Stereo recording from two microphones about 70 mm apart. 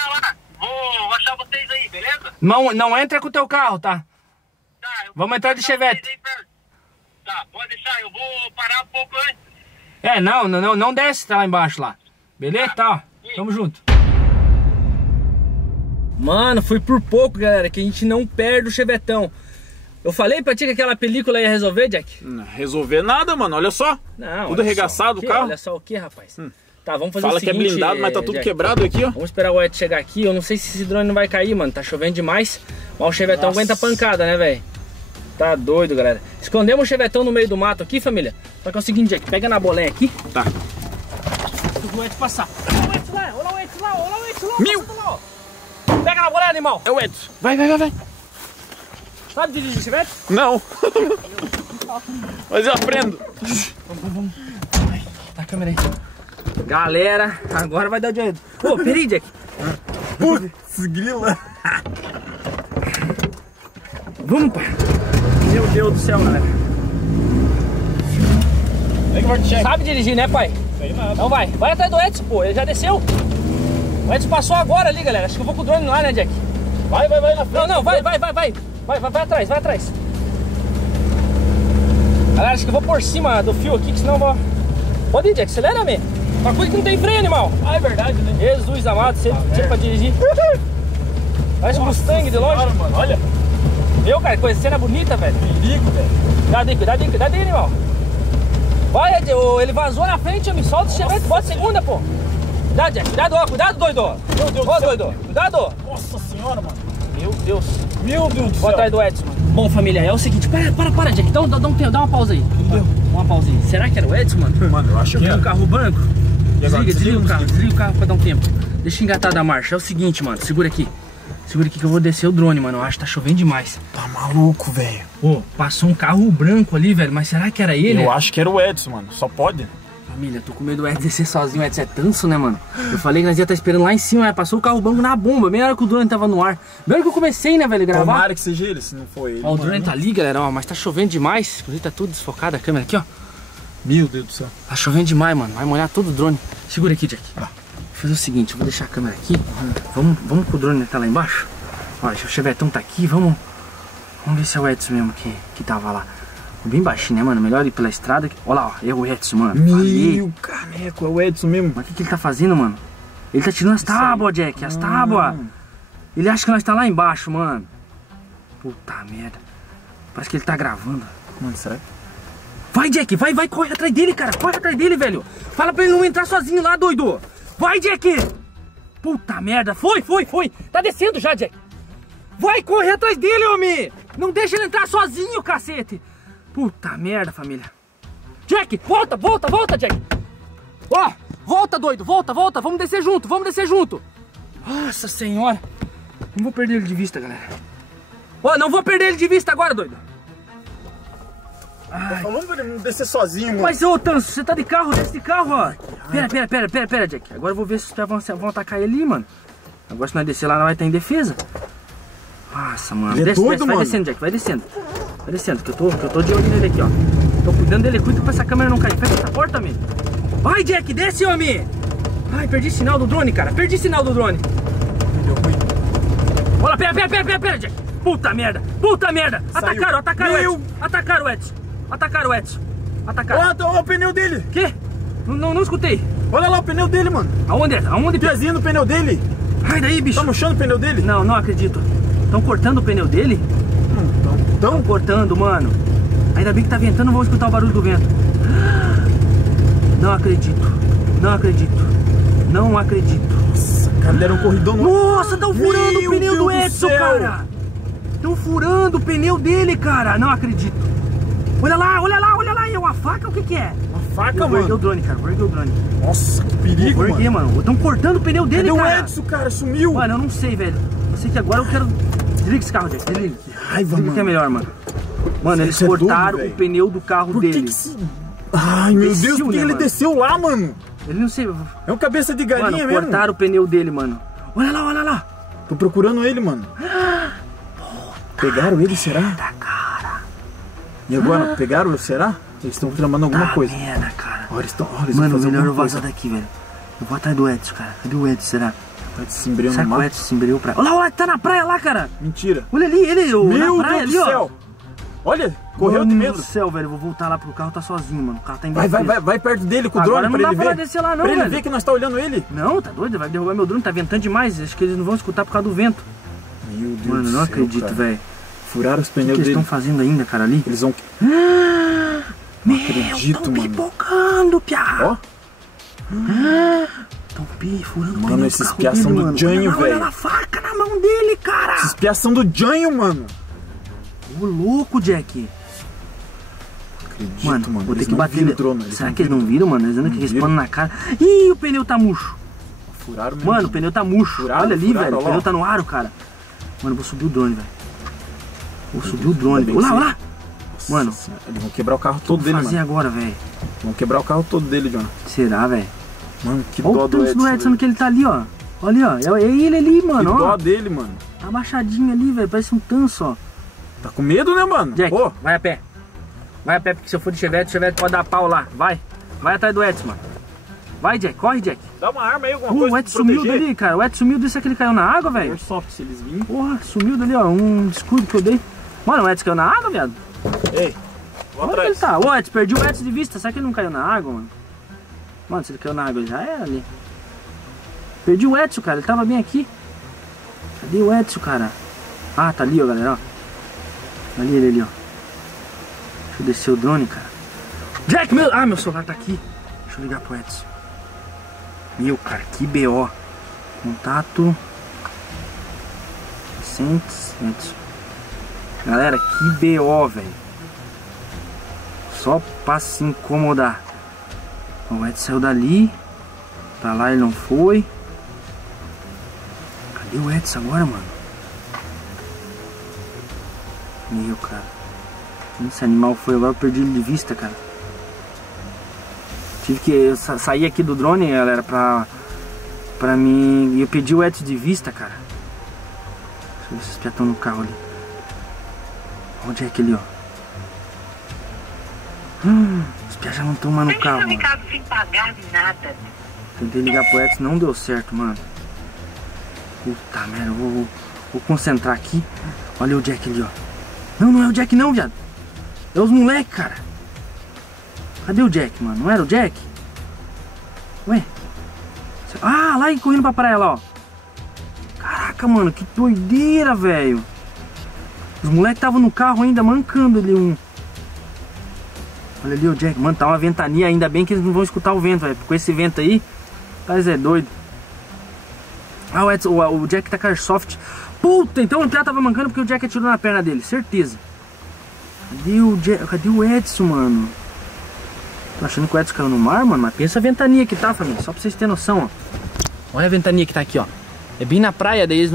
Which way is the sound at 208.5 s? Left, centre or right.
Centre.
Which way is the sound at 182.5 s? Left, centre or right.
Right.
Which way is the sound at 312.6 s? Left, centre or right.
Centre.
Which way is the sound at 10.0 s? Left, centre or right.
Centre.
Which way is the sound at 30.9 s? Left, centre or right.
Centre.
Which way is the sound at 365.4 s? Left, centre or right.
Centre.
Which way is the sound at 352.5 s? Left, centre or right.
Centre.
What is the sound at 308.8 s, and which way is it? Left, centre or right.
A man's voice, left.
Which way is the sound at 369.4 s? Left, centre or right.
Right.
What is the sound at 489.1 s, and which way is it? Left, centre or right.
Speech, right.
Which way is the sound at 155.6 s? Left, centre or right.
Centre.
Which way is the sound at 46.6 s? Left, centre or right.
Right.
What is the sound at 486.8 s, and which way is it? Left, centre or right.
Speech, centre.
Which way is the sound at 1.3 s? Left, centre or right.
Centre.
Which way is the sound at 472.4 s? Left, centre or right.
Right.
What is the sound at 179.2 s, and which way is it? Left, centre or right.
Speech, centre.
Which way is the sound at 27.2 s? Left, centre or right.
Centre.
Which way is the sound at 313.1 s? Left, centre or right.
Right.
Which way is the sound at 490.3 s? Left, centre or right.
Centre.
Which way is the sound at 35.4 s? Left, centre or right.
Left.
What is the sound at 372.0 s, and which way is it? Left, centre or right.
Speech, right.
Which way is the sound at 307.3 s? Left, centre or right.
Centre.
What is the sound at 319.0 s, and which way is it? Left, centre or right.
A man's voice, left.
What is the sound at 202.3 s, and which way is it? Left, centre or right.
Speech, left.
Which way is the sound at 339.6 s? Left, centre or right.
Centre.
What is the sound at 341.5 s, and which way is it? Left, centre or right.
Speech, right.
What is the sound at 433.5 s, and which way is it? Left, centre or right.
Speech, right.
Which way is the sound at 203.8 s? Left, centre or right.
Right.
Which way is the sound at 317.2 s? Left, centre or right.
Left.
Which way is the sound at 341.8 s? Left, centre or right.
Centre.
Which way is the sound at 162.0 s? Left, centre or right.
Right.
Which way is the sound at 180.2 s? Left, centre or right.
Right.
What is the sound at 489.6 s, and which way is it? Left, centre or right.
Speech, right.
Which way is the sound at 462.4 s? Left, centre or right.
Centre.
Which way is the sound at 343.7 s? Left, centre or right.
Right.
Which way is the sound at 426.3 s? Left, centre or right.
Centre.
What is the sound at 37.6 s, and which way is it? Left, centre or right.
Speech, left.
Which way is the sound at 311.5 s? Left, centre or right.
Left.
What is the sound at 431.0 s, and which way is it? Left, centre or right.
Speech, centre.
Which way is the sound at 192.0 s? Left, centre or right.
Centre.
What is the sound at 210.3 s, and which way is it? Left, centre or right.
Speech, right.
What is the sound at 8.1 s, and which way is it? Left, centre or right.
Speech, left.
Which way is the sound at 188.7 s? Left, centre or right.
Right.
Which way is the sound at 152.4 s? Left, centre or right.
Centre.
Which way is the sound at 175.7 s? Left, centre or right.
Centre.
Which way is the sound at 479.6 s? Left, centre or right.
Centre.